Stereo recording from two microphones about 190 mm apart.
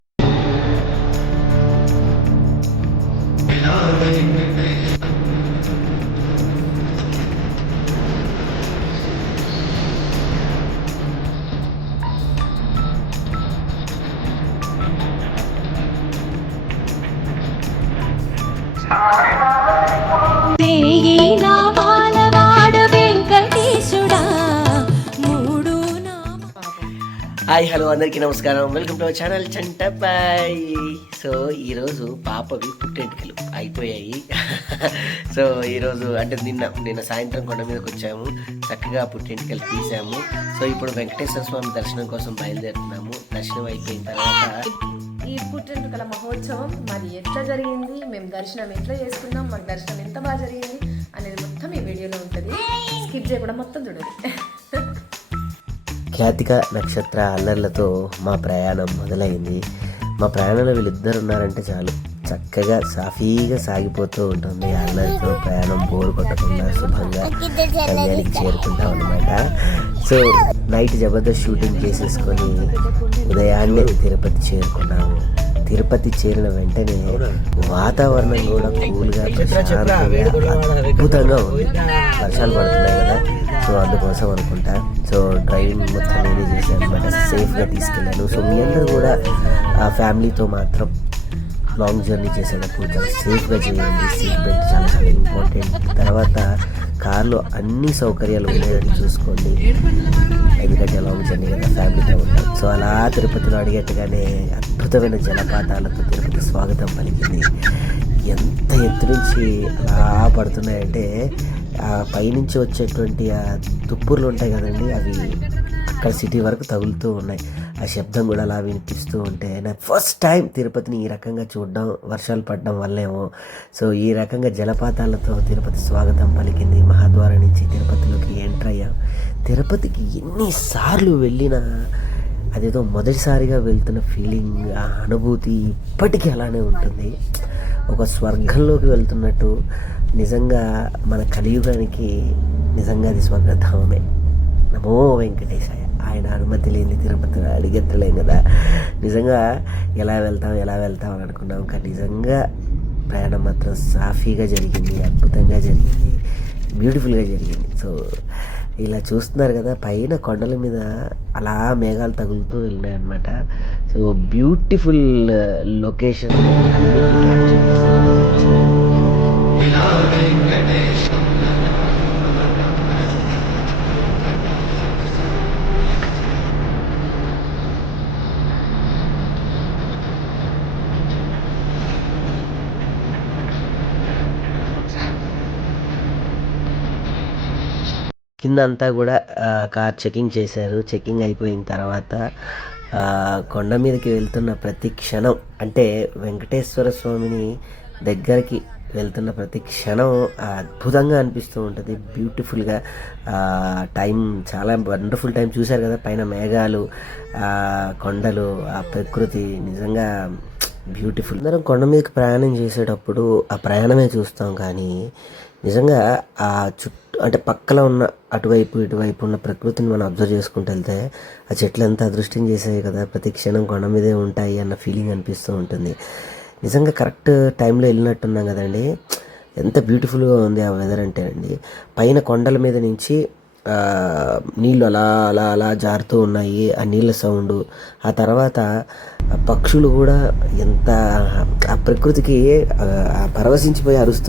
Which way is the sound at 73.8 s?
Centre (ahead or behind).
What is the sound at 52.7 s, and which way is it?
A child's voice, centre (ahead or behind).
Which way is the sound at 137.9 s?
10° left (ahead or behind).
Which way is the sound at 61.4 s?
15° left (ahead or behind).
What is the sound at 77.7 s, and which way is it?
Speech, 15° left (ahead or behind).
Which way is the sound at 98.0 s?
10° left (ahead or behind).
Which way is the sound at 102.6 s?
15° left (ahead or behind).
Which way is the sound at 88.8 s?
Centre (ahead or behind).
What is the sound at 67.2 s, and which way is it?
A child's voice, 25° right (ahead or behind).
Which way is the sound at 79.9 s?
Centre (ahead or behind).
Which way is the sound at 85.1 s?
Centre (ahead or behind).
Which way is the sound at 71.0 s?
15° left (ahead or behind).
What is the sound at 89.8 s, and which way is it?
Speech, 15° left (ahead or behind).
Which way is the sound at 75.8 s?
20° left (ahead or behind).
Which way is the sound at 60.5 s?
15° left (ahead or behind).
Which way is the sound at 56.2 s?
20° left (ahead or behind).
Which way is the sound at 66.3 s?
Centre (ahead or behind).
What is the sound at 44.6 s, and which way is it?
Music, centre (ahead or behind).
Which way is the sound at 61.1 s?
Centre (ahead or behind).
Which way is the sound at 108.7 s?
15° left (ahead or behind).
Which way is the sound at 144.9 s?
10° left (ahead or behind).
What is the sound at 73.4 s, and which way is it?
Speech, 15° left (ahead or behind).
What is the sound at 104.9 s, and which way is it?
Speech, 15° left (ahead or behind).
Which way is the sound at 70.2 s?
25° right (ahead or behind).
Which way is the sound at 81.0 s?
10° left (ahead or behind).